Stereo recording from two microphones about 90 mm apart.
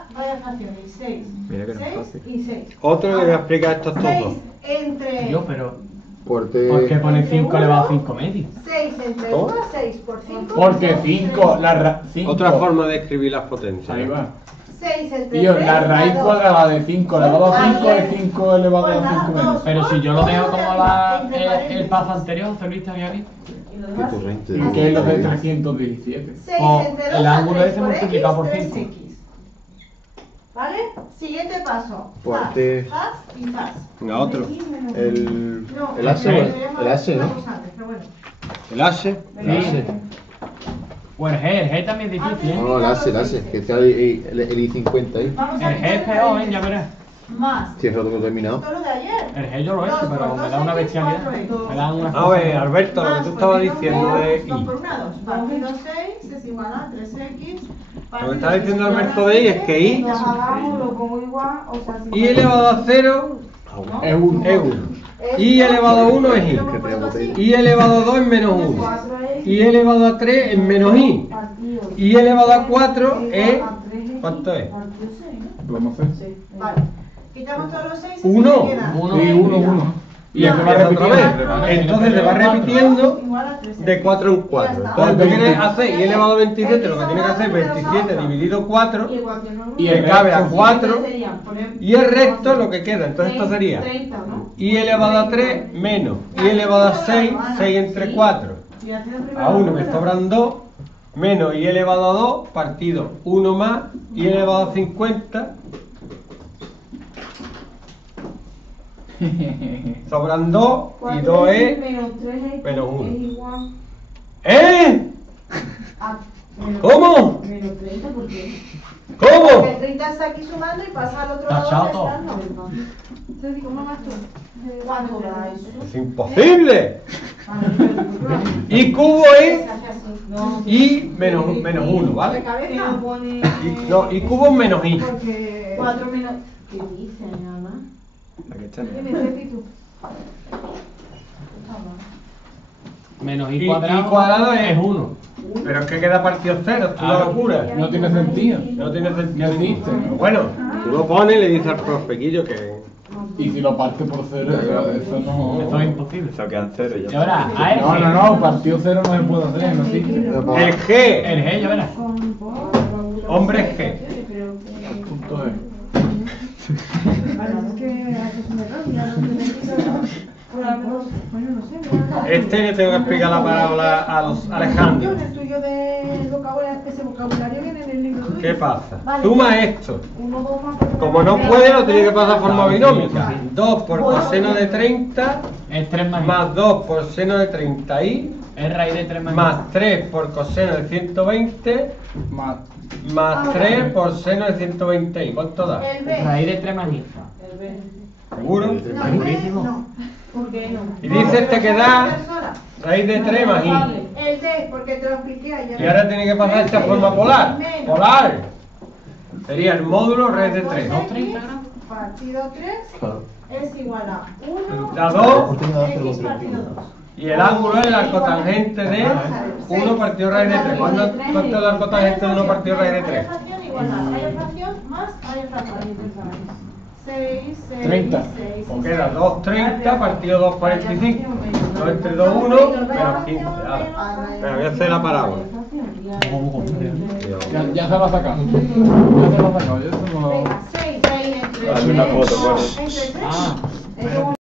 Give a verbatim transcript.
varias fracciones, seis. Mira que no es fácil. Y seis. Otro le voy a explicar estos todos. Entre... Yo, pero... Porque... ¿Por qué pone cinco elevado a cinco medios? seis entre uno, seis por cinco. Porque cinco, la ra... cinco. Otra forma de escribir las potencias. Ahí va. seis entre Tío, tres, la raíz cuadrada de cinco elevado a cinco es cinco elevado a cinco medios. Pero si yo lo dejo como la, el, el paso anterior, José Luis, ¿está bien? ¿Qué es lo de trescientos diecisiete? O el ángulo ese multiplicado por cinco. ¿Vale? Siguiente paso. Fuerte. Faz y faz. Venga, otro. El, no, el ase, el ase, ¿no? El ase. El ase. O el G, el G también es difícil, ¿eh? No, no, el ase, el ase. Que está el, el, el I cincuenta ahí. El G es peor, ¿eh? Ya verás. Más. Sí, es lo que he terminado. Todo lo de ayer. El G yo lo he hecho, pero me da una bestialidad. Me da una... A ver, Alberto, lo que tú estabas diciendo de I. dos por una, dos. Partido seis es igual a tres equis. Lo que está diciendo Alberto de I es que I... I elevado a cero es uno. I elevado a uno es I. I elevado a dos es menos uno. I elevado a tres es menos I. I elevado a cuatro es... ¿Cuánto es? Vamos a hacer. Vale. Quitamos todos los seis y uno. Y uno, uno. Y el que va repitiendo. Entonces le va repitiendo de cuatro en cuatro. Entonces tú tienes que hacer I elevado a veintisiete, lo que tiene que hacer es veintisiete dividido cuatro, y el cabe a cuatro, y el resto lo que queda. Entonces esto sería I elevado a tres menos I elevado a seis, seis entre cuatro, a uno me sobran dos, menos I elevado a dos partido uno más I elevado a cincuenta. Sobran dos y dos es menos uno. ¿Eh? ¿Cómo? Menos treinta, ¿por qué? ¿Cómo? Porque treinta está aquí sumando y pasa al otro lado restando. Entonces, ¿cómo vas tú? ¿Cuánto da eso? Es imposible. Y cubo es I menos, menos uno, ¿vale? Y, no, y cubo es menos I. cuatro menos... ¿Qué dice, nada más? Menos I cuadrado, I cuadrado es uno. Pero es que queda partido cero, es una locura. No tiene sentido. No tiene sentido. No, bueno, tú lo pones y le dices al profequillo que... Y si lo parte por cero, eso no... Eso es imposible. Eso queda cero ya. Y ahora, a no, no, no, partido cero no se puede hacer, no existe. El G. El G, ya verás. Hombre G. El punto G. Este le tengo que explicar la parábola a los Alejandro. ¿Qué pasa? Suma esto. Como no puede, lo tiene que pasar a forma binómica. dos por coseno de treinta es tres más dos por seno de treinta y es raíz de tres más tres por coseno de ciento veinte más más tres por seno de ciento veinte y. ¿Cuánto da? Raíz de tres más i. ¿Seguro? Segurísimo. ¿Por qué no? Y dice este que da raíz de tres más i. El D, porque te lo expliqué ayer. Y ahora tiene que pasar esta forma polar. Polar. Sería el módulo raíz de tres. Partido tres es igual a uno. Da dos. X partido dos. Y el ángulo es el arcotangente de uno partido raíz de tres. ¿Cuánto es el arcotangente de uno partido raíz de tres? treinta. O queda dos treinta partido dos cuarenta y cinco. dos entre dos, uno, menos quince. Pero voy a hacer la parábola. Ya, ya se lo ha sacado. Ya se lo ha sacado. Yo eso no lo... Haz una foto, pues. Ah.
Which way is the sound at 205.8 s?
5° right (ahead or behind).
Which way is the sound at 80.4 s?
Centre (ahead or behind).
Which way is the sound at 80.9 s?
10° left (ahead or behind).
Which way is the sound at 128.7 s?
Centre (ahead or behind).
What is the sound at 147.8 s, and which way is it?
A woman's voice, 20° right (ahead or behind).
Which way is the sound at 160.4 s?
15° left (ahead or behind).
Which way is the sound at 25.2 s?
30° right (ahead or behind).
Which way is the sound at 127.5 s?
30° right (ahead or behind).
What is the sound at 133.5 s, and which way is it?
A man's voice, centre (ahead or behind).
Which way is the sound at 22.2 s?
5° left (ahead or behind).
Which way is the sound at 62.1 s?
5° left (ahead or behind).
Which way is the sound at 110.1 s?
Centre (ahead or behind).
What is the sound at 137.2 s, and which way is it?
Speech, 45° right (ahead or behind).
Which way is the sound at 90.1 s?
10° left (ahead or behind).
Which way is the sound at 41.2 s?
10° left (ahead or behind).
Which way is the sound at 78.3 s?
5° left (ahead or behind).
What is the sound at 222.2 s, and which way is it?
Speech, centre (ahead or behind).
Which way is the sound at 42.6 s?
35° left (ahead or behind).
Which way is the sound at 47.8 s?
40° left (ahead or behind).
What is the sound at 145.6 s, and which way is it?
A man's voice, 10° right (ahead or behind).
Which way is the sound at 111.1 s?
5° left (ahead or behind).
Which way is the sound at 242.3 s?
Centre (ahead or behind).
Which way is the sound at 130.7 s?
Centre (ahead or behind).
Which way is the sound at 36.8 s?
30° left (ahead or behind).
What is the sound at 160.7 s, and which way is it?
A man's voice, 5° left (ahead or behind).